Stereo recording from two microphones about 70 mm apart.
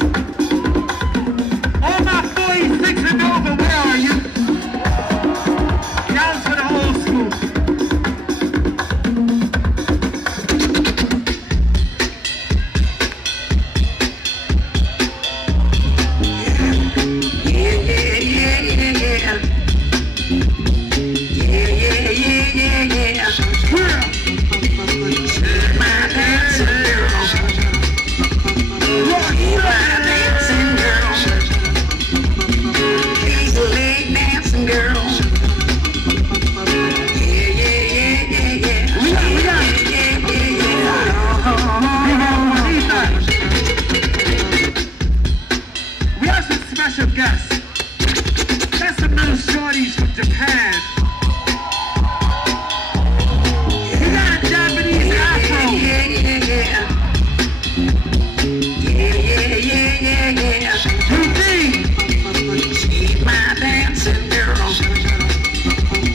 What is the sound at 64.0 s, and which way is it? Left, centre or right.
Music, centre.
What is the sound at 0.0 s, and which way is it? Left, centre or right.
Music, centre.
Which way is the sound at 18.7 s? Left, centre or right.
Centre.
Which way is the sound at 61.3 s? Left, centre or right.
Centre.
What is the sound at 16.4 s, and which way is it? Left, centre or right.
Music, centre.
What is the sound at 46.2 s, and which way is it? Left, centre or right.
Music, centre.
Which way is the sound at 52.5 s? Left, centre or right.
Centre.